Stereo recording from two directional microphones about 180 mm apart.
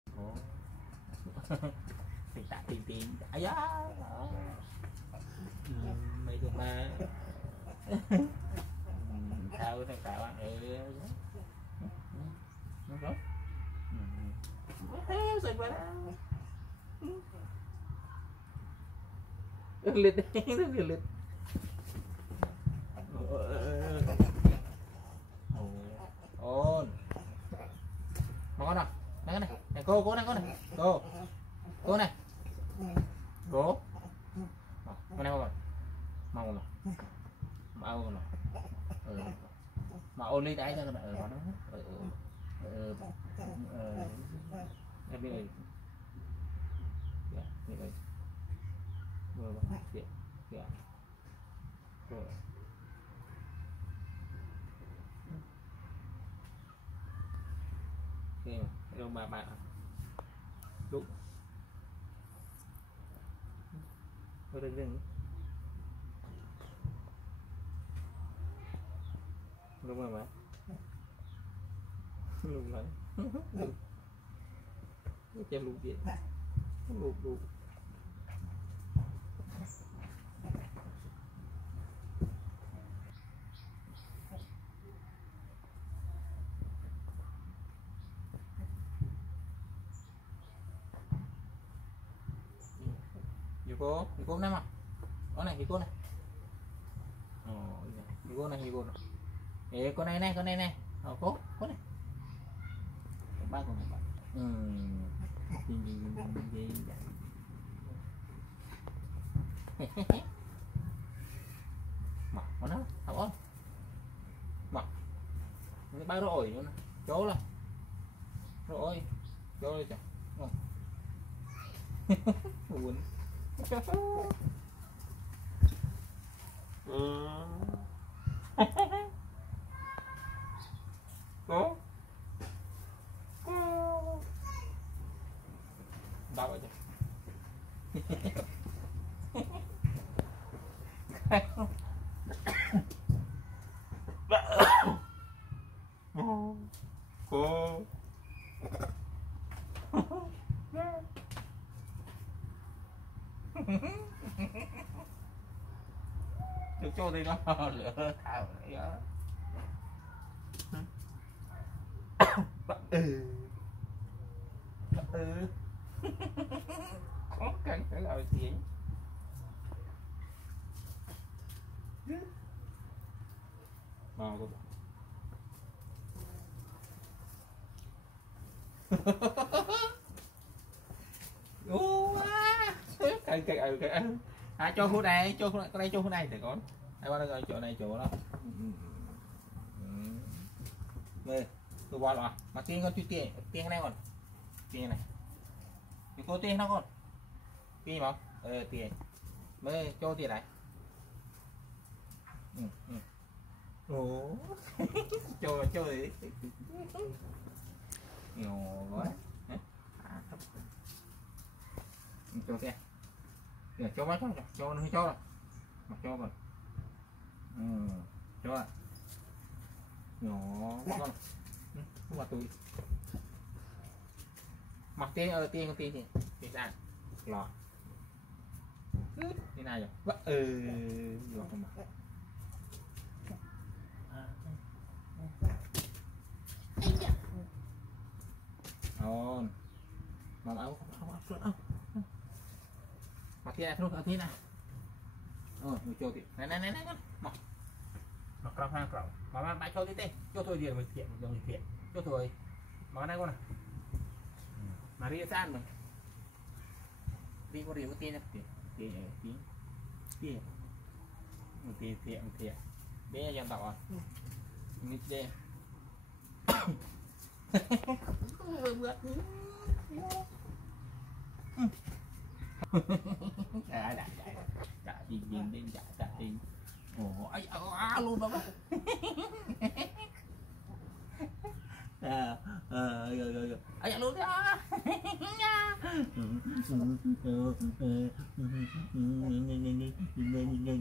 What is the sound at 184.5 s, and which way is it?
Speech, 5° right (ahead or behind).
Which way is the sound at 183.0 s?
15° right (ahead or behind).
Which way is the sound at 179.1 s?
30° right (ahead or behind).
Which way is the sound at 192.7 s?
25° right (ahead or behind).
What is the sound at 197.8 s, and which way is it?
Speech, 20° right (ahead or behind).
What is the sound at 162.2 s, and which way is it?
Cough, 10° right (ahead or behind).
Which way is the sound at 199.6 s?
20° right (ahead or behind).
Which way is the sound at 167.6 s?
10° right (ahead or behind).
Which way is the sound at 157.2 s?
10° right (ahead or behind).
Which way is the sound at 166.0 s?
15° right (ahead or behind).